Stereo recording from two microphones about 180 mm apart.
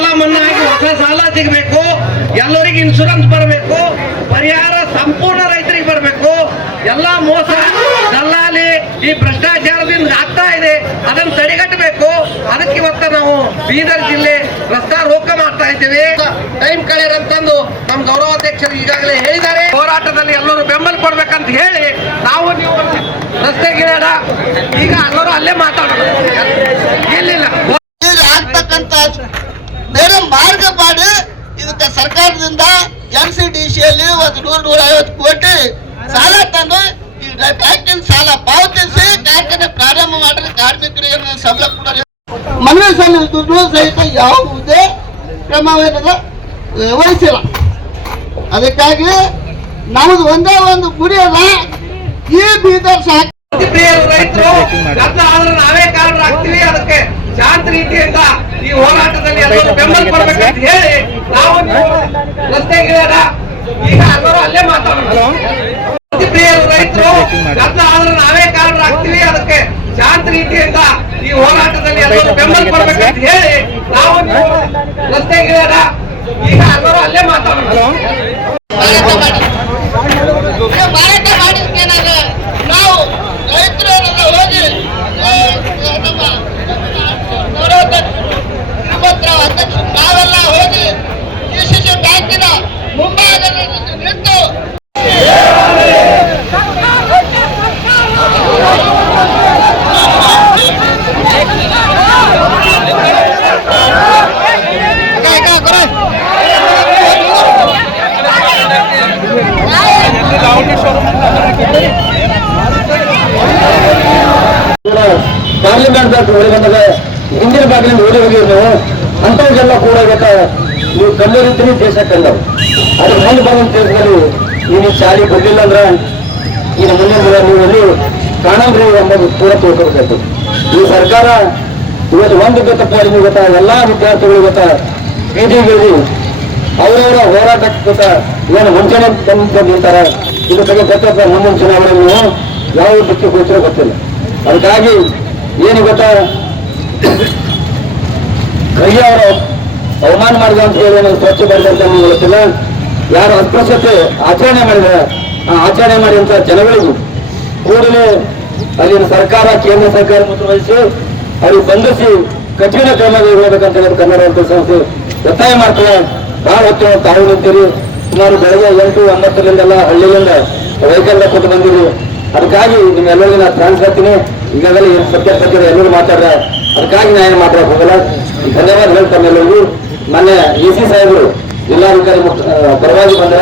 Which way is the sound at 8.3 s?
50° right (ahead or behind).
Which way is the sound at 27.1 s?
15° left (ahead or behind).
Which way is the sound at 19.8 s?
20° left (ahead or behind).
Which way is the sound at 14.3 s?
60° right (ahead or behind).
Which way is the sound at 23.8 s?
15° left (ahead or behind).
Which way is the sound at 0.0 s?
35° right (ahead or behind).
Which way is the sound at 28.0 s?
15° right (ahead or behind).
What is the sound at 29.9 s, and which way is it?
A man's voice, 15° right (ahead or behind).